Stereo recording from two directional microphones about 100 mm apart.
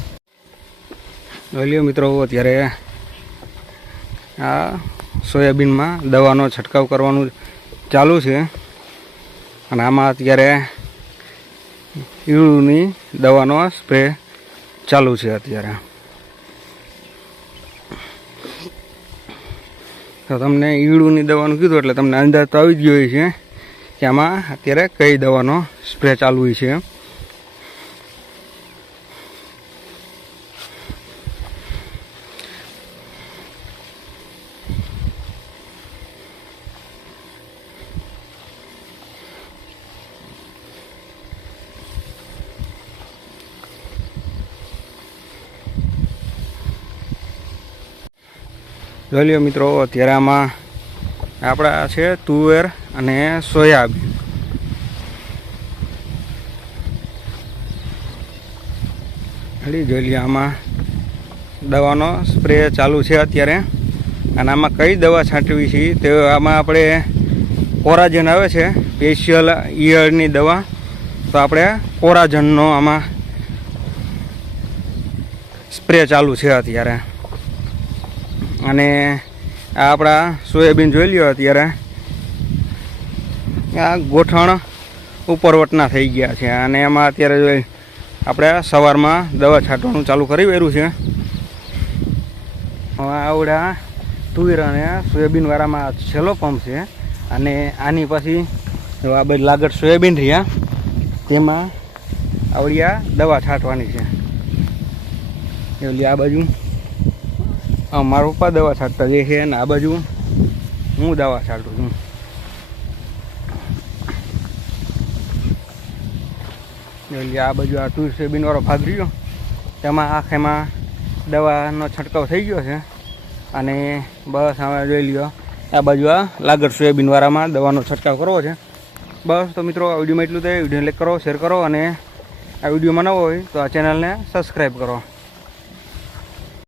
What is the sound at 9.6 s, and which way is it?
Speech, centre (ahead or behind).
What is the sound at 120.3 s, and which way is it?
Speech, 5° right (ahead or behind).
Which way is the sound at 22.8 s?
10° right (ahead or behind).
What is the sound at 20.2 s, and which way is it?
Speech, centre (ahead or behind).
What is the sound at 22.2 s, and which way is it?
Speech, 20° right (ahead or behind).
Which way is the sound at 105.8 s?
30° right (ahead or behind).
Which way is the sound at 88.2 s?
Centre (ahead or behind).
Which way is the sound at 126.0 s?
10° left (ahead or behind).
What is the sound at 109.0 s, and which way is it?
Speech, 70° right (ahead or behind).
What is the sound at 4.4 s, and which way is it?
Speech, centre (ahead or behind).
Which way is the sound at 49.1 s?
Centre (ahead or behind).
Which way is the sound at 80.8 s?
20° left (ahead or behind).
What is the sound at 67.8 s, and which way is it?
Speech, 15° right (ahead or behind).